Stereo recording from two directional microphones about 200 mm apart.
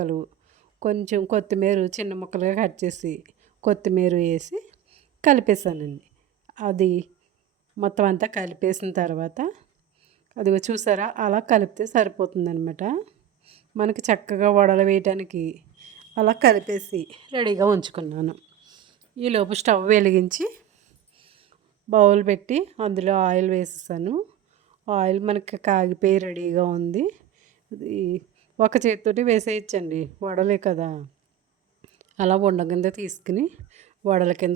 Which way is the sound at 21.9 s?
40° right (ahead or behind).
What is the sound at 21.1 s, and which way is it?
Dog, 25° right (ahead or behind).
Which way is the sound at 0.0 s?
40° right (ahead or behind).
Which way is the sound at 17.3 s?
20° right (ahead or behind).